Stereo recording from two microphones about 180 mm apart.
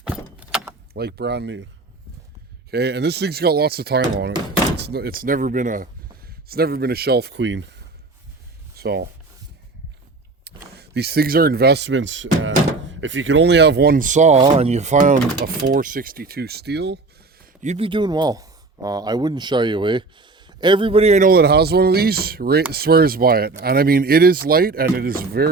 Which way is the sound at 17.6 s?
35° right (ahead or behind).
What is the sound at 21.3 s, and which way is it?
Speech, 65° right (ahead or behind).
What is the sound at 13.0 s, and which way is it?
Speech, 90° right.